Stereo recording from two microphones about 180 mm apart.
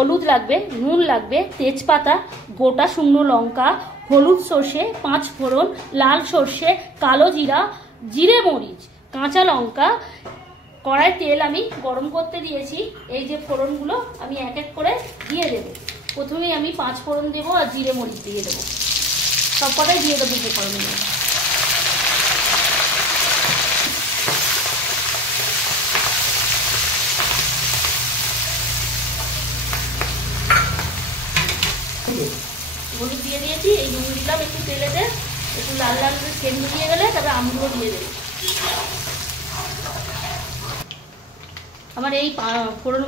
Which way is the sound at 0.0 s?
15° left (ahead or behind).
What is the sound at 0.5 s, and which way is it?
A woman's voice, 5° left (ahead or behind).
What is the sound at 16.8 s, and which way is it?
A woman's voice, 15° right (ahead or behind).